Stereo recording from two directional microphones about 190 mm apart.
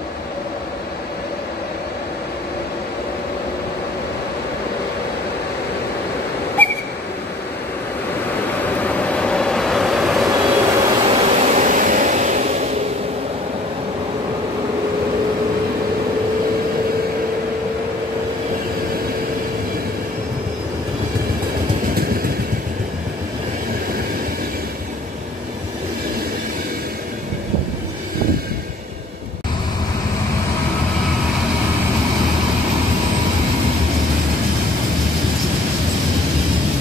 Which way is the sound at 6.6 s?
10° left (ahead or behind).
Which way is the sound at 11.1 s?
30° right (ahead or behind).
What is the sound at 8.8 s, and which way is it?
Vehicle, 5° left (ahead or behind).